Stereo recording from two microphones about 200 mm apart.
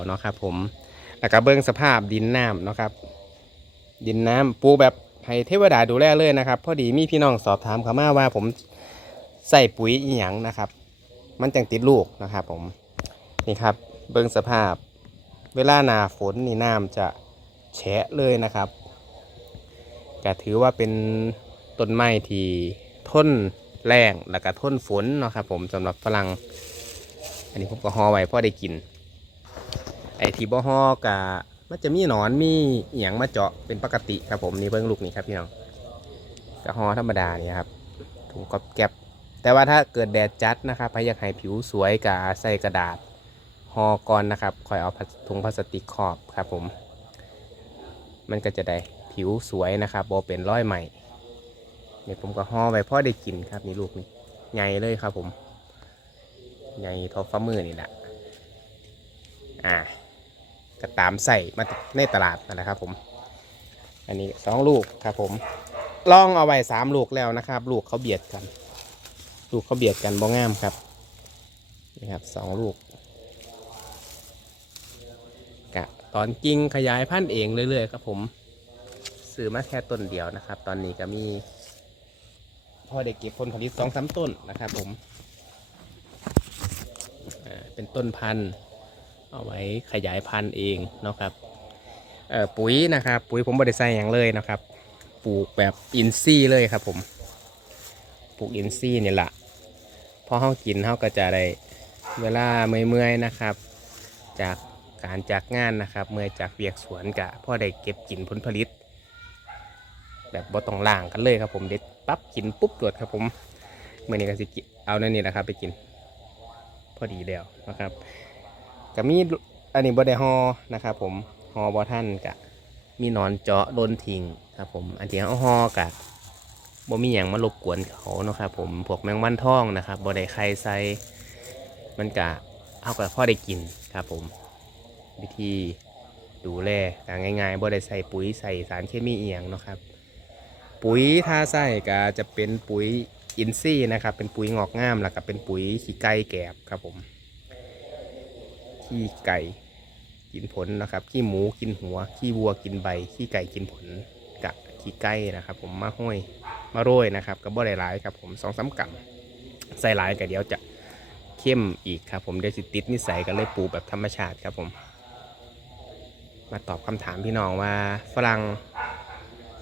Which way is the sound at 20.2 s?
10° right (ahead or behind).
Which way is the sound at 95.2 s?
25° right (ahead or behind).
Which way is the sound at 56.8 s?
20° left (ahead or behind).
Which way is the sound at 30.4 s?
5° left (ahead or behind).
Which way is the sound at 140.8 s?
15° right (ahead or behind).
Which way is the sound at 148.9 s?
5° right (ahead or behind).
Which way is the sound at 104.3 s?
5° right (ahead or behind).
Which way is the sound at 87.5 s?
25° left (ahead or behind).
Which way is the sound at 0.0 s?
Centre (ahead or behind).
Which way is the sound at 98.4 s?
10° right (ahead or behind).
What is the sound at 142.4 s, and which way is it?
Speech, 20° right (ahead or behind).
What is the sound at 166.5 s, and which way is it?
Speech, 5° right (ahead or behind).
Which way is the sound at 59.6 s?
15° left (ahead or behind).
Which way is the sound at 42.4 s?
15° left (ahead or behind).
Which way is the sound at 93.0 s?
10° left (ahead or behind).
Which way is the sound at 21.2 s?
10° right (ahead or behind).